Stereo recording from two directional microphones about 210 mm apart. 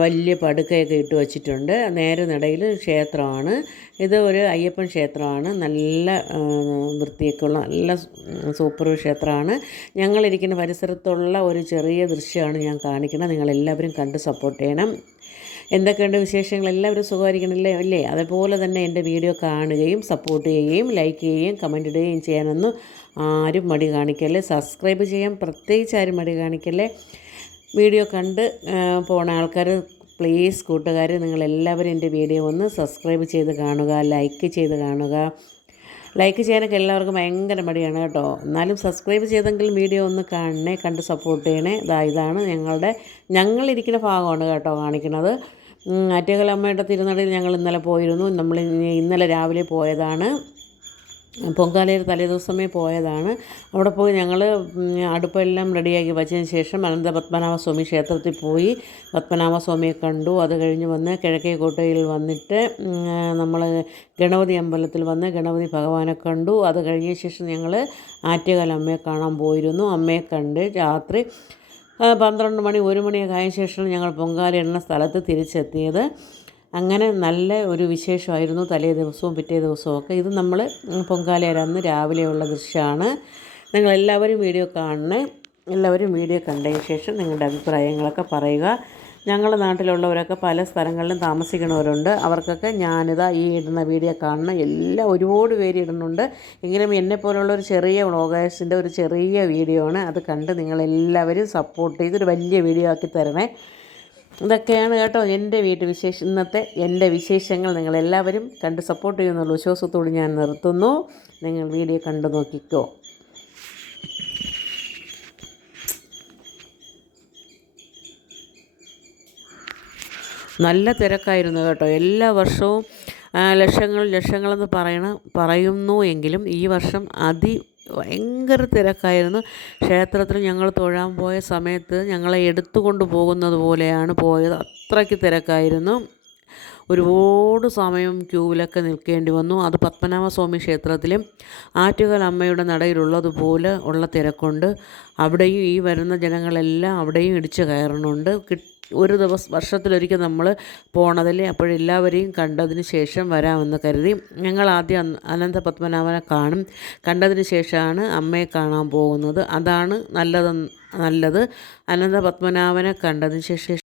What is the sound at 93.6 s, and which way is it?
A woman's voice, 20° left (ahead or behind).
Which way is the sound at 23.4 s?
30° left (ahead or behind).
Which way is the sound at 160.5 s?
35° left (ahead or behind).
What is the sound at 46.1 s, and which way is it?
Speech, 30° left (ahead or behind).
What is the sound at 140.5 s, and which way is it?
Speech, 55° left (ahead or behind).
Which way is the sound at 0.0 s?
40° left (ahead or behind).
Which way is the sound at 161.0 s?
50° left (ahead or behind).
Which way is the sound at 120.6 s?
50° left (ahead or behind).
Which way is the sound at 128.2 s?
45° left (ahead or behind).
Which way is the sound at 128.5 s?
60° left (ahead or behind).